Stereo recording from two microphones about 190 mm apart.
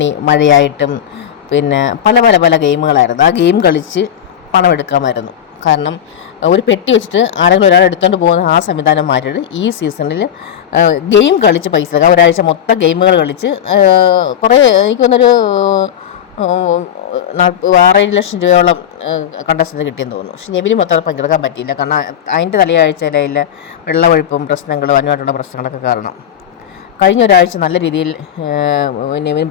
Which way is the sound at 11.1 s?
80° left.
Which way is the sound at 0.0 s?
75° left (ahead or behind).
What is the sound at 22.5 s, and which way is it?
A man's voice, 50° left (ahead or behind).